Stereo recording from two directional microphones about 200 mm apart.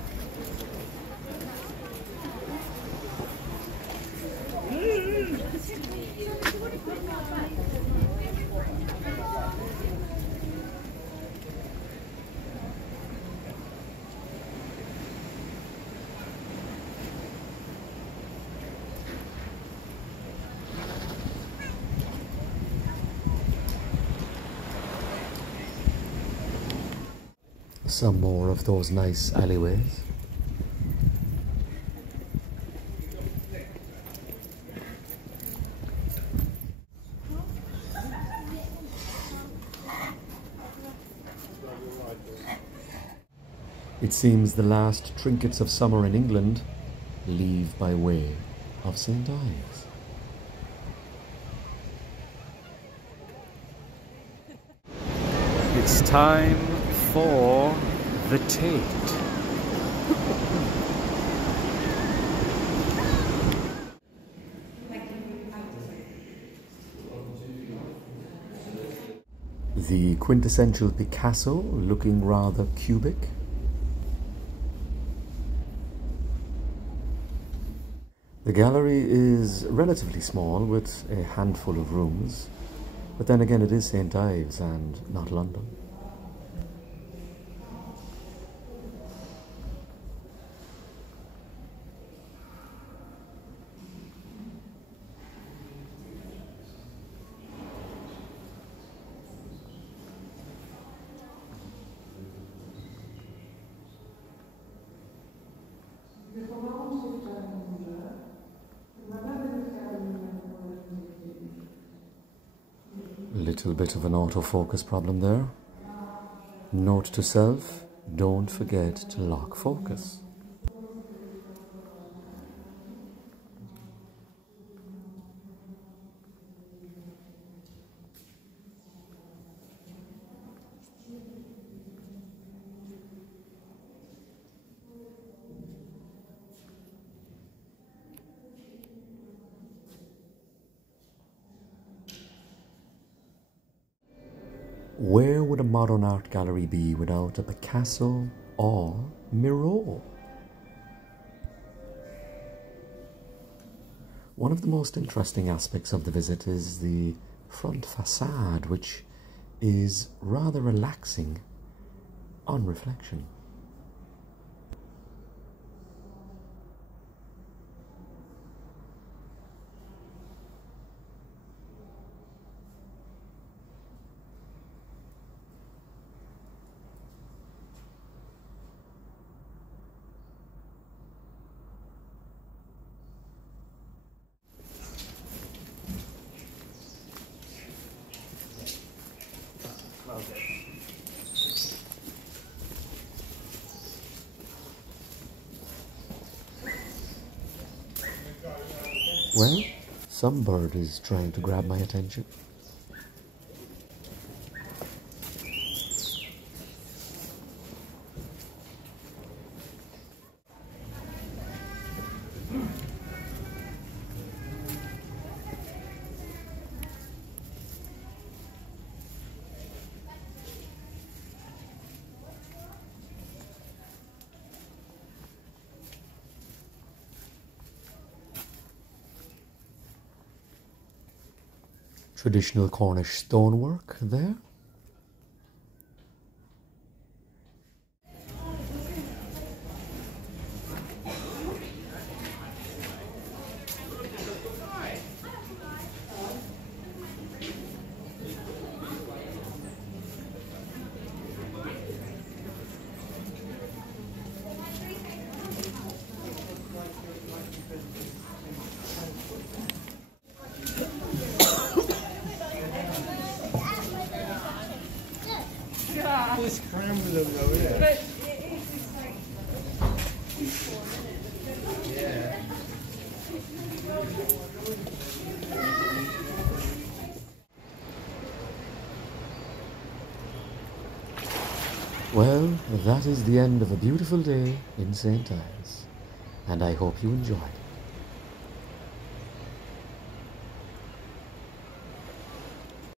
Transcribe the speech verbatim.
Some more of those nice alleyways. It seems the last trinkets of summer in England leave by way of Saint Ives. It's time for the Tate. The quintessential Picasso, looking rather cubic. The gallery is relatively small with a handful of rooms, but then again it is Saint Ives and not London. Little bit of an autofocus problem there. Note to self, don't forget to lock focus. Where would a modern art gallery be without a Picasso or Miro? One of the most interesting aspects of the visit is the front facade, which is rather relaxing on reflection. Well, some bird is trying to grab my attention. Traditional Cornish stonework there. Well, that is the end of a beautiful day in Saint Ives, and I hope you enjoyed.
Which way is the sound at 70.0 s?
25° right (ahead or behind).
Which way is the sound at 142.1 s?
30° left (ahead or behind).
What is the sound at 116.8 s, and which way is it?
Speech, 25° right (ahead or behind).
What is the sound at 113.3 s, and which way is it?
Speech, 25° right (ahead or behind).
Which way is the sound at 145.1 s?
25° right (ahead or behind).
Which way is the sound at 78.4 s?
25° right (ahead or behind).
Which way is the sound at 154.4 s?
20° right (ahead or behind).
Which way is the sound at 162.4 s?
20° right (ahead or behind).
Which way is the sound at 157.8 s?
20° right (ahead or behind).